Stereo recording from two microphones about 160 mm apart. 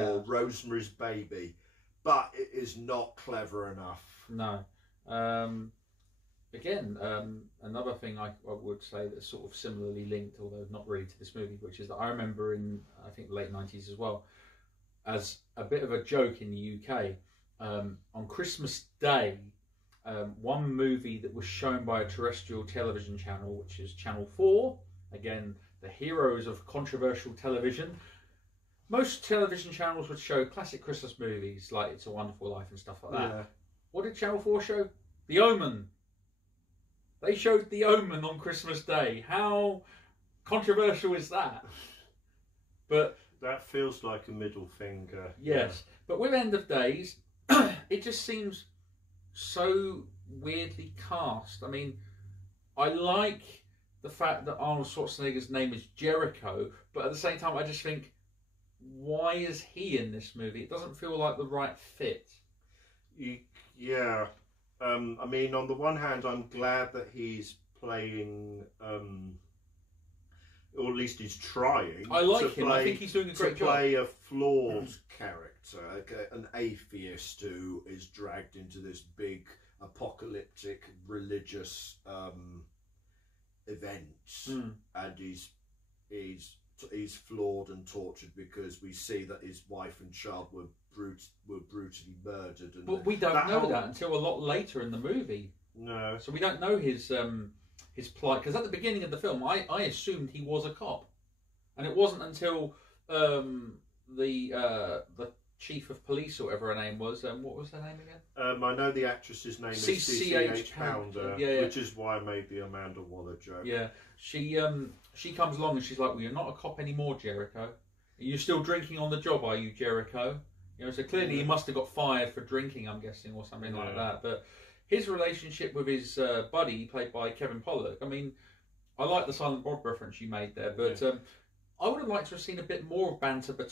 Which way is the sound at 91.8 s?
15° left (ahead or behind).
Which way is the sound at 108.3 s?
15° left (ahead or behind).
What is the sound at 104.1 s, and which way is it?
Speech, 15° right (ahead or behind).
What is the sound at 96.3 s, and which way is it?
Speech, 5° right (ahead or behind).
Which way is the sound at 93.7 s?
15° right (ahead or behind).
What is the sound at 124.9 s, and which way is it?
Speech, 15° right (ahead or behind).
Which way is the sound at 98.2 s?
15° right (ahead or behind).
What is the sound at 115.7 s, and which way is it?
Speech, 15° right (ahead or behind).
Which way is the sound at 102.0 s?
15° right (ahead or behind).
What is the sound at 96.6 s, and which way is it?
Speech, 15° right (ahead or behind).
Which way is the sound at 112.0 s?
15° left (ahead or behind).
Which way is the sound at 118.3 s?
15° right (ahead or behind).